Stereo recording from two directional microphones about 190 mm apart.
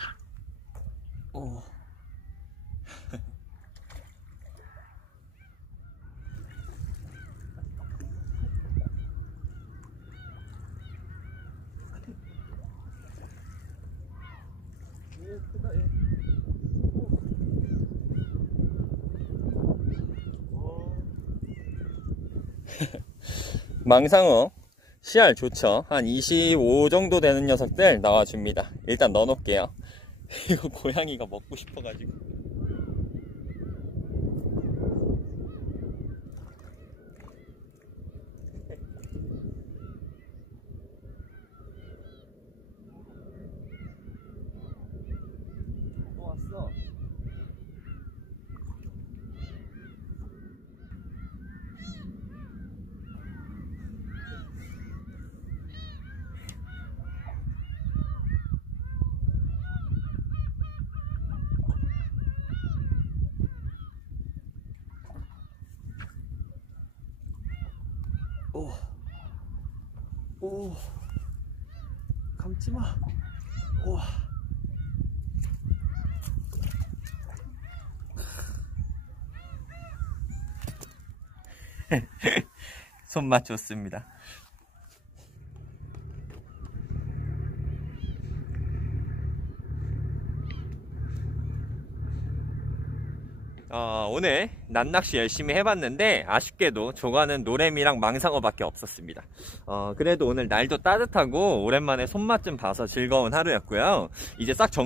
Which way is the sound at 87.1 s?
60° left (ahead or behind).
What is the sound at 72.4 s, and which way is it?
Speech, 5° left (ahead or behind).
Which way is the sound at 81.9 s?
5° right (ahead or behind).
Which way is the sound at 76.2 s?
15° left (ahead or behind).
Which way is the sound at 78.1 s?
10° right (ahead or behind).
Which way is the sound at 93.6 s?
5° right (ahead or behind).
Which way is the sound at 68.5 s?
Centre (ahead or behind).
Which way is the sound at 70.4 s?
5° left (ahead or behind).